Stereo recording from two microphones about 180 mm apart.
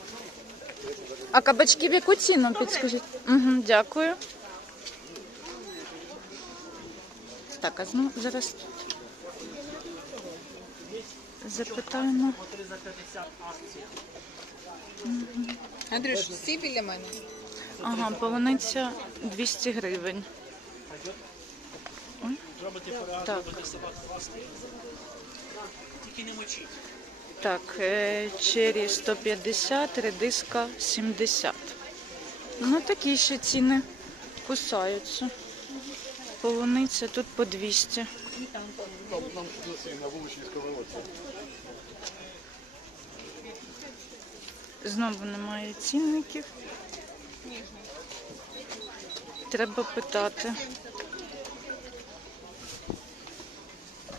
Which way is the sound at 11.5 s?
15° left (ahead or behind).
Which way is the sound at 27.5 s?
5° left (ahead or behind).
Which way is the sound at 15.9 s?
65° left (ahead or behind).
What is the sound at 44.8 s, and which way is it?
Speech, 10° left (ahead or behind).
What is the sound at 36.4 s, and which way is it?
Speech, 5° right (ahead or behind).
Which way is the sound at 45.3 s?
Centre (ahead or behind).